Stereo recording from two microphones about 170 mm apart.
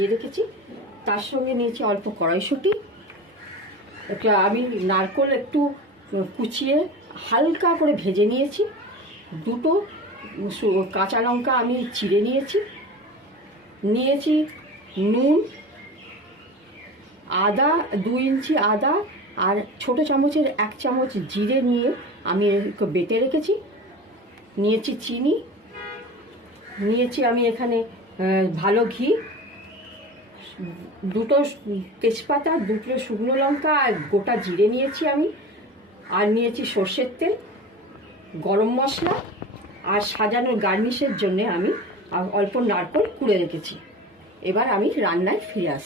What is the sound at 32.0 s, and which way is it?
Speech, 80° right.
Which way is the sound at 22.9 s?
90° right.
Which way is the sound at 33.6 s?
90° right.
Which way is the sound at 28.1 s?
65° right (ahead or behind).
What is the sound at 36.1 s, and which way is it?
A woman's voice, 85° right.